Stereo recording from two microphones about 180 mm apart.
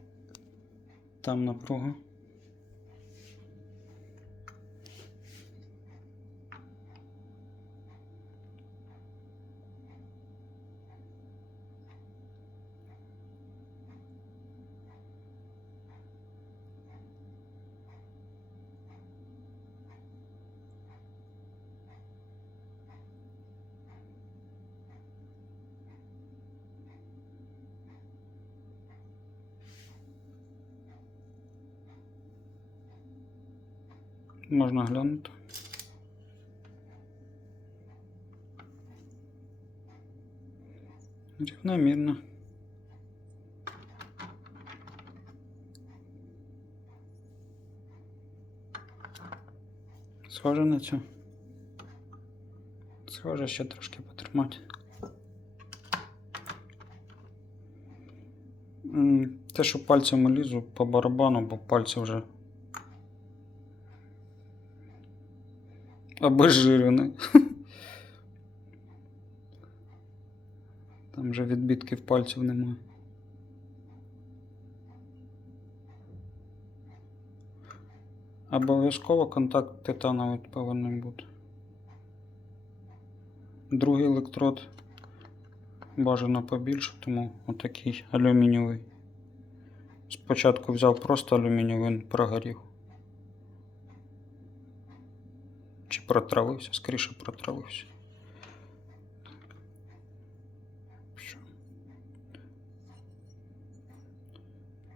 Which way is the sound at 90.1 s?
5° left (ahead or behind).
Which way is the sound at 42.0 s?
Centre (ahead or behind).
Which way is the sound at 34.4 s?
Centre (ahead or behind).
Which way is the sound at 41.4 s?
5° left (ahead or behind).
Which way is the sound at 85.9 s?
5° left (ahead or behind).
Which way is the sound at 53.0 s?
5° left (ahead or behind).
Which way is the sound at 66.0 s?
5° left (ahead or behind).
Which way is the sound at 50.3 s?
5° right (ahead or behind).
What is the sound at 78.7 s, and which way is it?
Speech, 10° left (ahead or behind).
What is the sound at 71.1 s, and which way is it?
Speech, 5° left (ahead or behind).